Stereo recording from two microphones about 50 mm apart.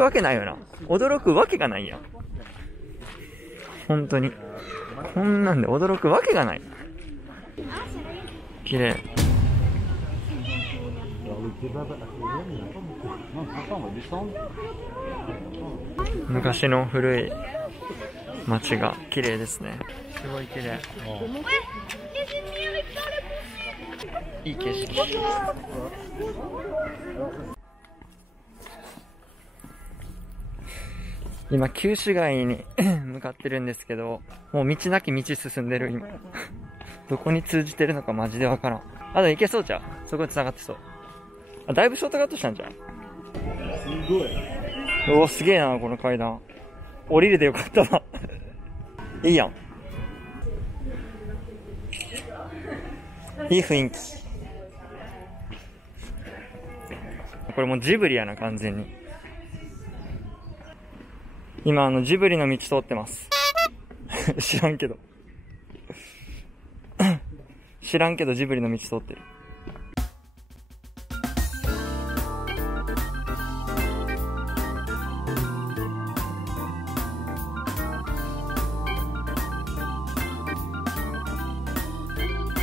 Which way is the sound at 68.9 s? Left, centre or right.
Right.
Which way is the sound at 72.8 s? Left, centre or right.
Centre.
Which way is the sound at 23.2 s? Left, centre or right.
Centre.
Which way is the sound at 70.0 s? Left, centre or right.
Centre.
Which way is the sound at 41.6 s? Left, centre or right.
Right.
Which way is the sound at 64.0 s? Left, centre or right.
Right.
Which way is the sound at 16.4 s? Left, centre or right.
Right.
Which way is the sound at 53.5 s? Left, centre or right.
Right.